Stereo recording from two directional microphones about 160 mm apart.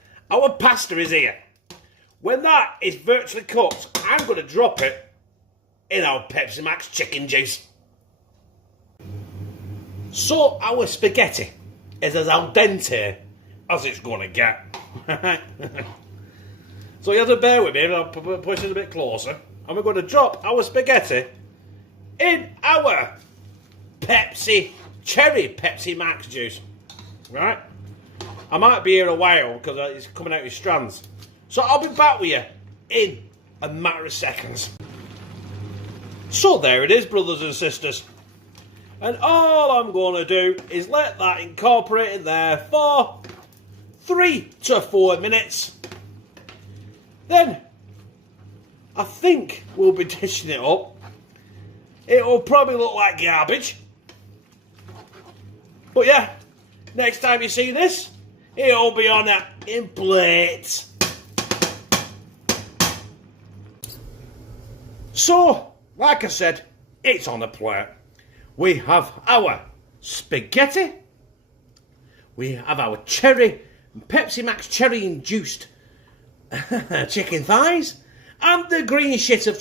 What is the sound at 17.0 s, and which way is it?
Speech, 50° left (ahead or behind).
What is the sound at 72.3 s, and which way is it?
Speech, 50° left (ahead or behind).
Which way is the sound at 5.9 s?
50° left (ahead or behind).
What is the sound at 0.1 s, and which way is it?
Speech, 50° left (ahead or behind).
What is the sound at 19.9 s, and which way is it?
Speech, 55° left (ahead or behind).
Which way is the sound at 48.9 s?
45° left (ahead or behind).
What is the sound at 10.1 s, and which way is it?
Speech, 45° left (ahead or behind).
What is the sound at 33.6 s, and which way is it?
Speech, 45° left (ahead or behind).